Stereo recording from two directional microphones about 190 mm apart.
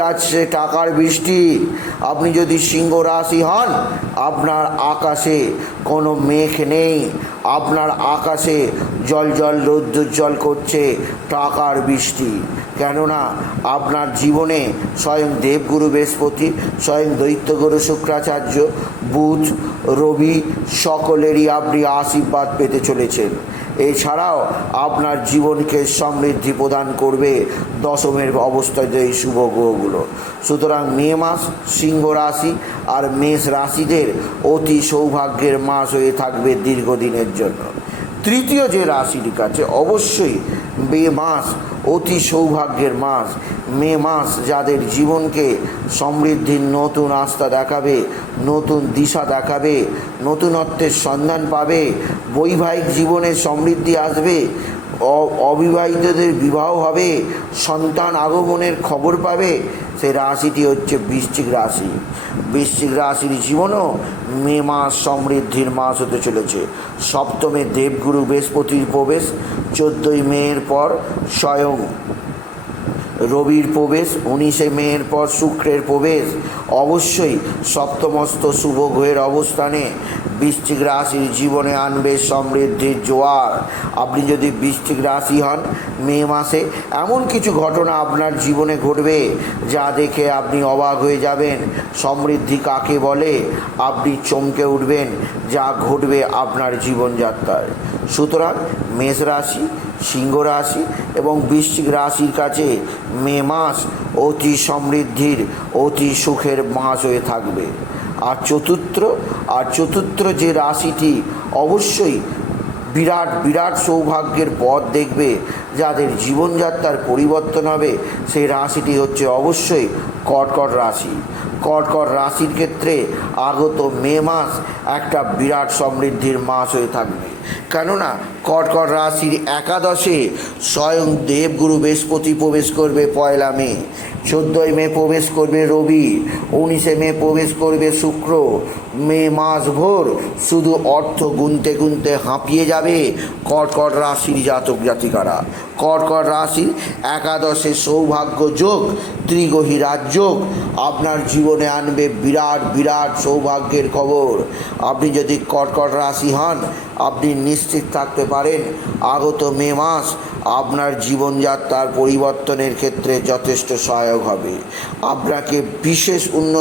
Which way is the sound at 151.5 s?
40° right (ahead or behind).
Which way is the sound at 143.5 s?
5° left (ahead or behind).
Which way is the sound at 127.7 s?
10° right (ahead or behind).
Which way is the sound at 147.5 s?
30° right (ahead or behind).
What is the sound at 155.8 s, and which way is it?
A man's voice, 35° right (ahead or behind).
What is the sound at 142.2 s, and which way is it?
A man's voice, 25° right (ahead or behind).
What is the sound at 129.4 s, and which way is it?
A man's voice, 30° right (ahead or behind).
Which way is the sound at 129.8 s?
10° right (ahead or behind).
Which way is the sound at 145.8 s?
25° right (ahead or behind).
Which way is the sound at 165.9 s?
35° right (ahead or behind).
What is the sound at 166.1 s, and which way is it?
Speech, 20° right (ahead or behind).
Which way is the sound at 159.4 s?
25° right (ahead or behind).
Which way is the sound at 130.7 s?
5° left (ahead or behind).